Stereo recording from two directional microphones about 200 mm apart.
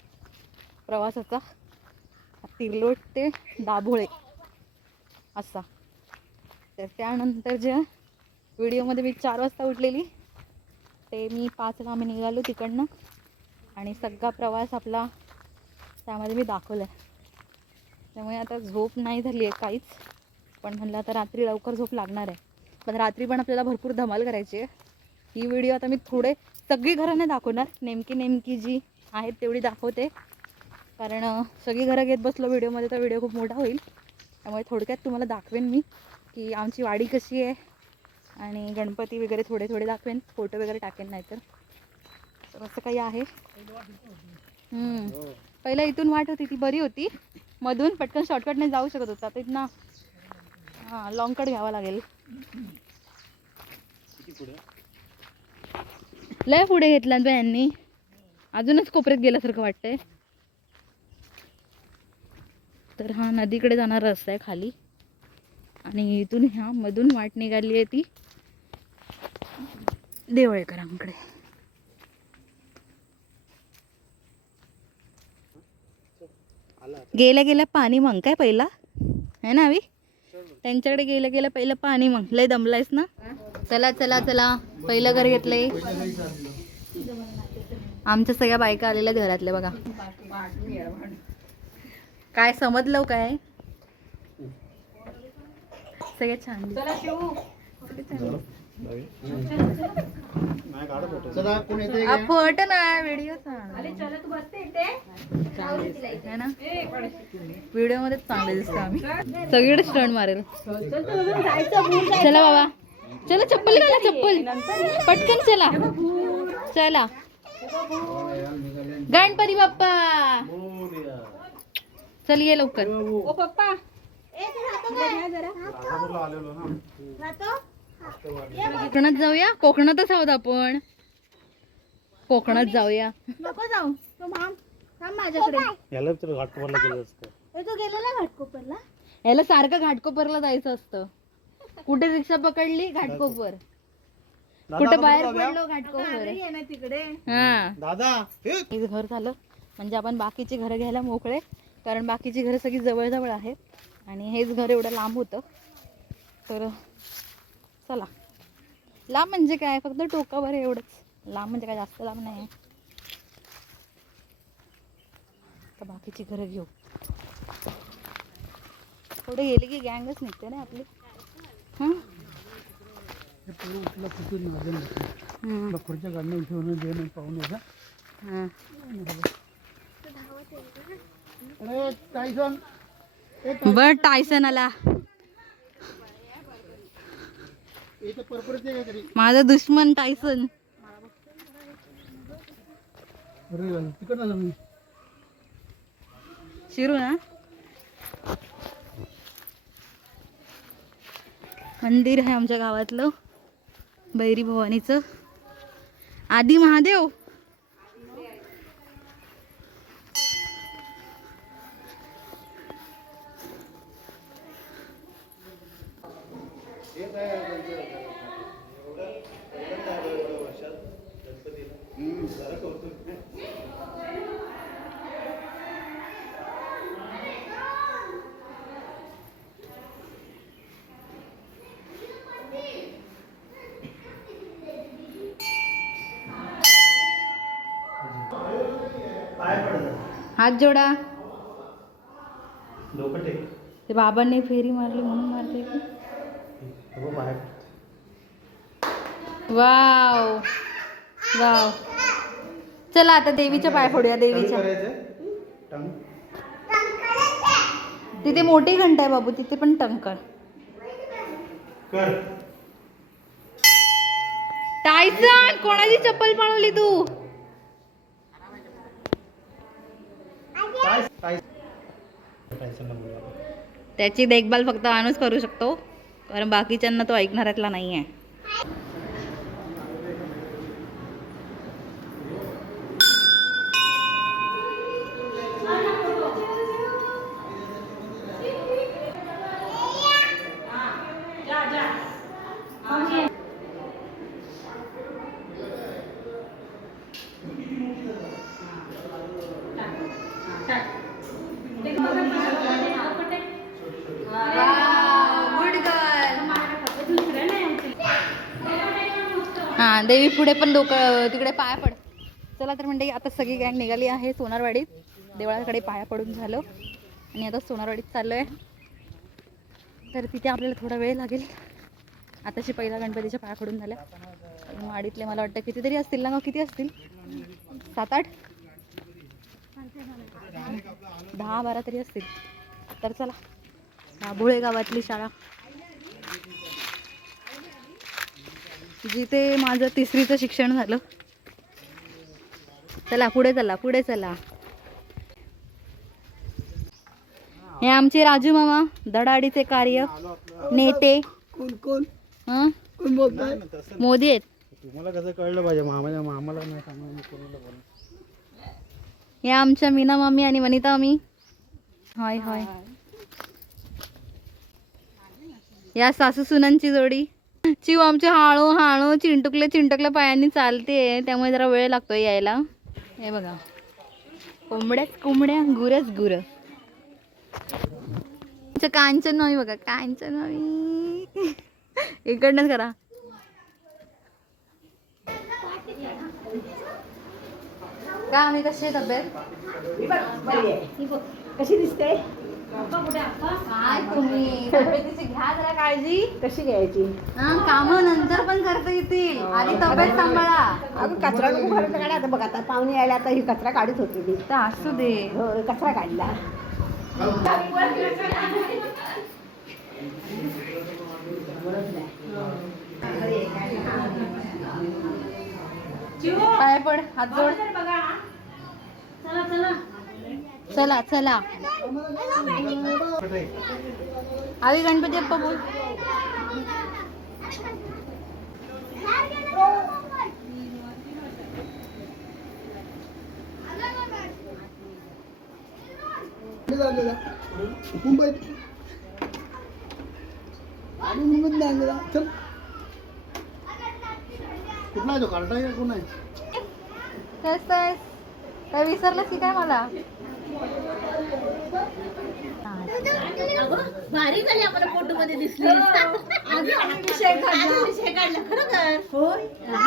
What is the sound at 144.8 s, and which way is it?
A woman's voice, 45° left (ahead or behind).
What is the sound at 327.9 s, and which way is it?
Speech, 15° right (ahead or behind).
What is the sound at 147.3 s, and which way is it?
A woman's voice, 45° left (ahead or behind).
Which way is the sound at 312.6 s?
10° right (ahead or behind).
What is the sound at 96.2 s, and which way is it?
A woman's voice, 15° right (ahead or behind).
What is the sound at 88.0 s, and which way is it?
A woman's voice, 10° left (ahead or behind).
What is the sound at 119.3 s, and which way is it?
A child's voice, 25° left (ahead or behind).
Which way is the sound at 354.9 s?
60° right (ahead or behind).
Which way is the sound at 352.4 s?
20° left (ahead or behind).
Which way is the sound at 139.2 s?
50° left (ahead or behind).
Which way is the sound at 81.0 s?
30° right (ahead or behind).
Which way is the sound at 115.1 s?
35° left (ahead or behind).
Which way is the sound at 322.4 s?
10° right (ahead or behind).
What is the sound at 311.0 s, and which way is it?
Speech, 5° left (ahead or behind).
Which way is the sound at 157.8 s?
15° right (ahead or behind).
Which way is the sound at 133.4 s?
10° left (ahead or behind).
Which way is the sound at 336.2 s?
10° right (ahead or behind).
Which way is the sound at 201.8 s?
50° right (ahead or behind).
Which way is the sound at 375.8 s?
35° right (ahead or behind).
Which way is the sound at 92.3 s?
10° right (ahead or behind).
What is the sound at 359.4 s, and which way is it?
Speech, 5° left (ahead or behind).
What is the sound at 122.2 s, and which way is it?
Speech, 50° left (ahead or behind).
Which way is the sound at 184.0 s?
55° right (ahead or behind).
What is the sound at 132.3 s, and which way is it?
Speech, 50° left (ahead or behind).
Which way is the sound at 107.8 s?
5° right (ahead or behind).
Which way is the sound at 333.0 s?
15° right (ahead or behind).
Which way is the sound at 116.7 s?
35° left (ahead or behind).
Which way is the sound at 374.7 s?
10° left (ahead or behind).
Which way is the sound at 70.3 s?
10° right (ahead or behind).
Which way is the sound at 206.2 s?
65° right (ahead or behind).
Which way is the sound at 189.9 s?
30° right (ahead or behind).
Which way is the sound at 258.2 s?
20° left (ahead or behind).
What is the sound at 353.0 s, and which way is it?
Speech, 5° right (ahead or behind).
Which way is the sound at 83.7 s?
15° left (ahead or behind).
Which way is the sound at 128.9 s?
50° left (ahead or behind).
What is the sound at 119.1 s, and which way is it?
Speech, 10° left (ahead or behind).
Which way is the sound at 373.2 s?
15° left (ahead or behind).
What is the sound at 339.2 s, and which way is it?
Speech, 10° left (ahead or behind).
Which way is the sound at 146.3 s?
15° left (ahead or behind).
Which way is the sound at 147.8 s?
35° right (ahead or behind).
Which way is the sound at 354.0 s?
30° left (ahead or behind).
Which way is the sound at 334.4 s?
10° left (ahead or behind).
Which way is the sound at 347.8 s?
10° left (ahead or behind).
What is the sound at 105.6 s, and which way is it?
A woman's voice, 25° left (ahead or behind).